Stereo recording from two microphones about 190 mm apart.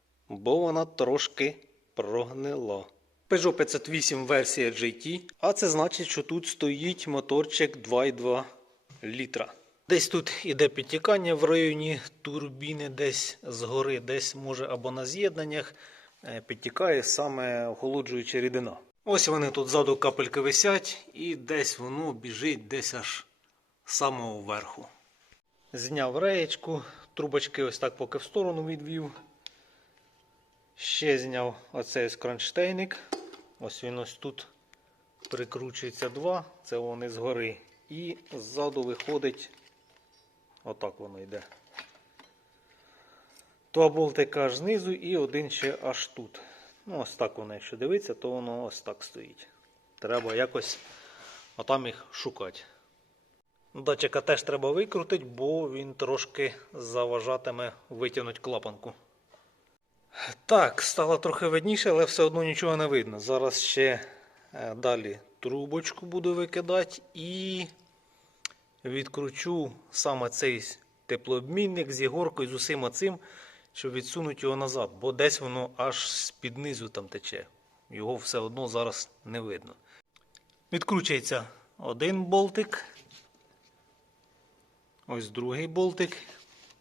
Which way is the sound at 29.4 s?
30° right (ahead or behind).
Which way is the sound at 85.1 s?
Centre (ahead or behind).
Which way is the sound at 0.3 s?
Centre (ahead or behind).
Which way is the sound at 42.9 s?
10° right (ahead or behind).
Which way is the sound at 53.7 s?
10° right (ahead or behind).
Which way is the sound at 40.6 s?
10° right (ahead or behind).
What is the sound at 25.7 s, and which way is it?
Speech, 10° right (ahead or behind).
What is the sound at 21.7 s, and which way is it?
Speech, centre (ahead or behind).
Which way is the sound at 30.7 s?
5° right (ahead or behind).